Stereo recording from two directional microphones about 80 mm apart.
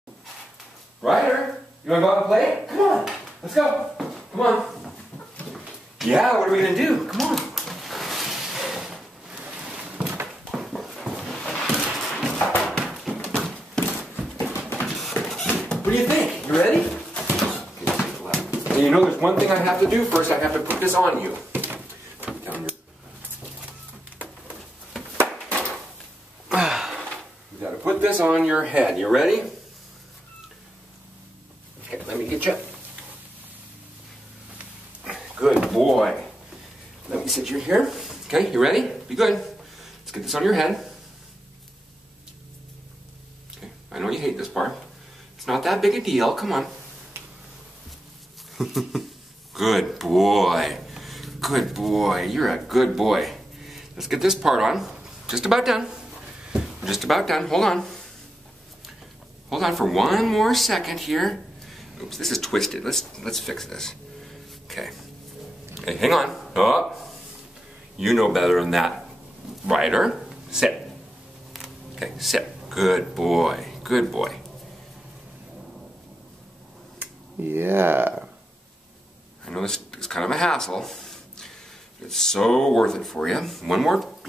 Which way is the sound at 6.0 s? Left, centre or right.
Centre.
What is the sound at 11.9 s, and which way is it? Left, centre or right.
Music, centre.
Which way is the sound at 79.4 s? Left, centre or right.
Centre.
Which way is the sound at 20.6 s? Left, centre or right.
Right.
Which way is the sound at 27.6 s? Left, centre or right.
Centre.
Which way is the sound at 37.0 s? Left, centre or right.
Centre.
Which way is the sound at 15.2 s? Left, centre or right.
Left.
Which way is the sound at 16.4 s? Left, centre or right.
Centre.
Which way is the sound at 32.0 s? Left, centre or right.
Centre.